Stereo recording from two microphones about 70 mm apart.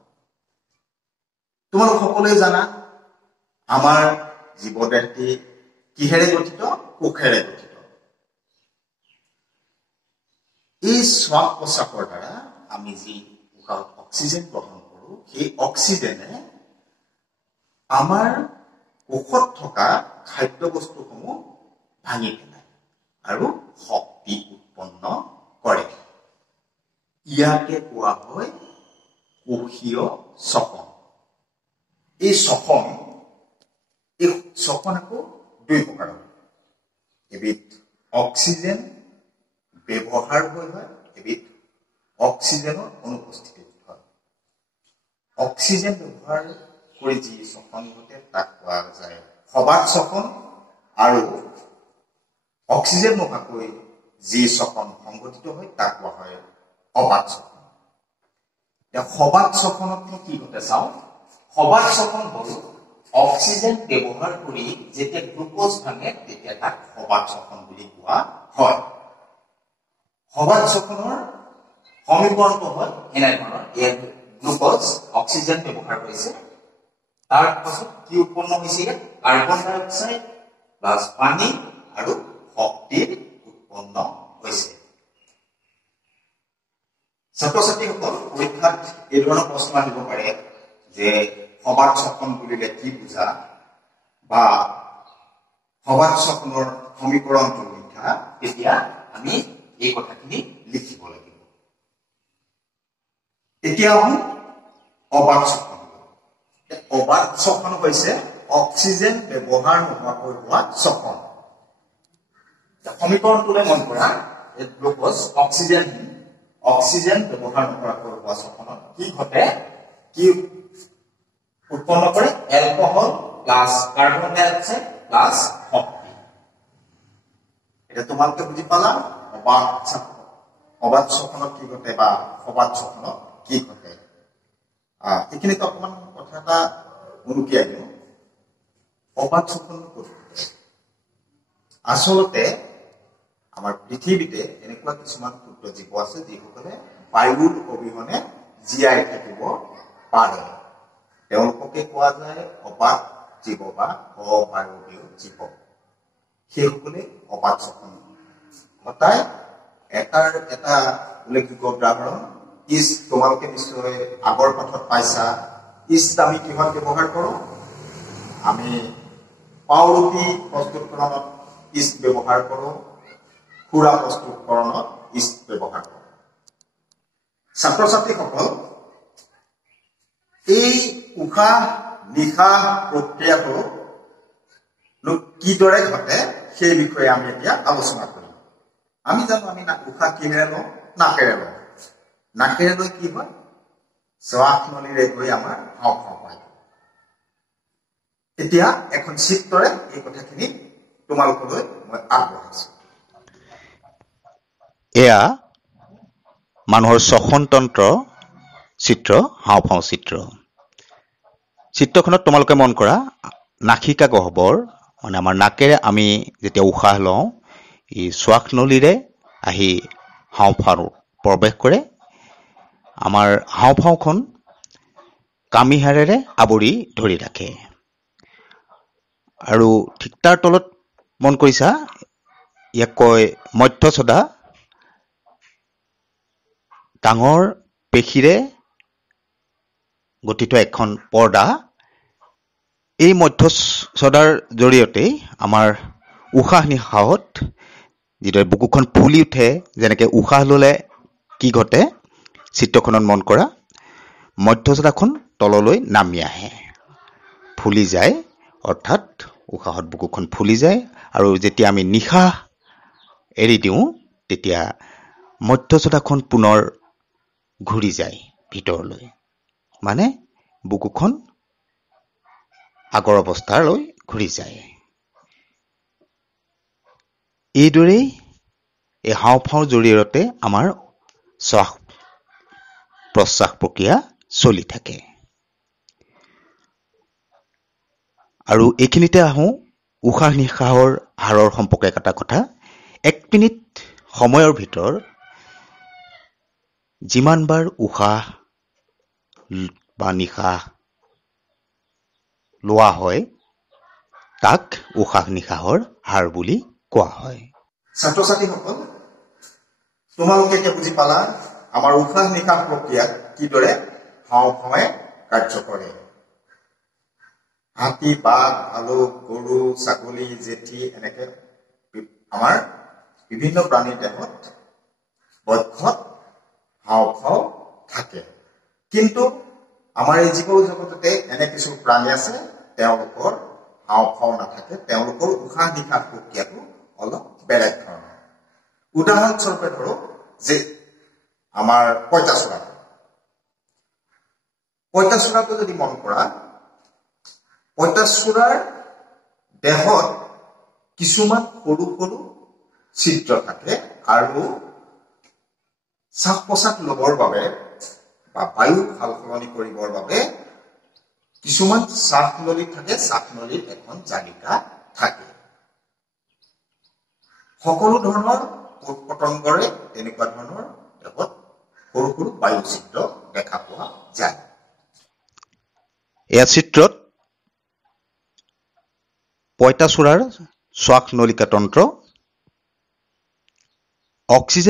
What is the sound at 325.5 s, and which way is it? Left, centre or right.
Dog, left.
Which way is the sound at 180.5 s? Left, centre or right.
Left.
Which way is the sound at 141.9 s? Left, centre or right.
Left.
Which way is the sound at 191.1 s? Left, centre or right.
Left.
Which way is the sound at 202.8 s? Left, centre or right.
Centre.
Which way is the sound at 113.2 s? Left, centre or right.
Right.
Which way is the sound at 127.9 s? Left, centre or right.
Left.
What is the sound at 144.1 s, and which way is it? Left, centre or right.
A man's voice, left.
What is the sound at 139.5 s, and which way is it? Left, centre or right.
Speech, left.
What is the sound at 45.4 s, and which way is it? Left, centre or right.
A man's voice, left.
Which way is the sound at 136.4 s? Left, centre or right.
Left.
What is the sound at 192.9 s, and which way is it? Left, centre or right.
A man's voice, left.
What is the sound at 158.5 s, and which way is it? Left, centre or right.
A man's voice, left.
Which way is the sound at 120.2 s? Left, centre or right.
Left.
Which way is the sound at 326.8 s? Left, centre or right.
Left.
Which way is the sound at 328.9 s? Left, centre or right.
Left.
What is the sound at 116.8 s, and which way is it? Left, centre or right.
A man's voice, left.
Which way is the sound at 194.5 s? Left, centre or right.
Right.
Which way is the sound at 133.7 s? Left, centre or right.
Left.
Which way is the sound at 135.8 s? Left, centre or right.
Left.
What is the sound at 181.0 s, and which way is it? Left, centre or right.
A man's voice, left.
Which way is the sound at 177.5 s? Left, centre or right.
Left.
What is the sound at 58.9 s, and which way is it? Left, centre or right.
A man's voice, left.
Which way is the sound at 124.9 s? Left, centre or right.
Left.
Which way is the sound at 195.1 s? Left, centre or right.
Left.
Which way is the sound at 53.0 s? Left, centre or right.
Left.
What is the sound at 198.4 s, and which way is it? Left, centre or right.
A man's voice, left.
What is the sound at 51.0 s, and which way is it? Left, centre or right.
Speech, left.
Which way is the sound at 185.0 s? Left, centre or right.
Left.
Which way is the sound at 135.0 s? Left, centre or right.
Left.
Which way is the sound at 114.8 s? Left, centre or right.
Left.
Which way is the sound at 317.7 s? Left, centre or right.
Left.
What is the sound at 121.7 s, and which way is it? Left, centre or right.
A man's voice, left.